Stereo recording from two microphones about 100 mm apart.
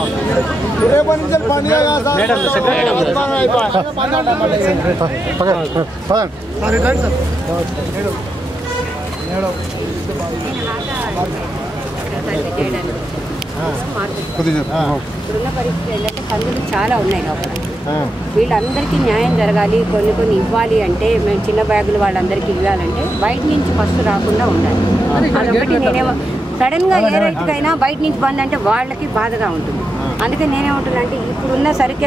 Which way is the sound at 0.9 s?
30° left (ahead or behind).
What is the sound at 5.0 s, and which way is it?
Speech, 35° right (ahead or behind).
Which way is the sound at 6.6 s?
15° right (ahead or behind).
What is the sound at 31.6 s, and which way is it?
Speech, 10° right (ahead or behind).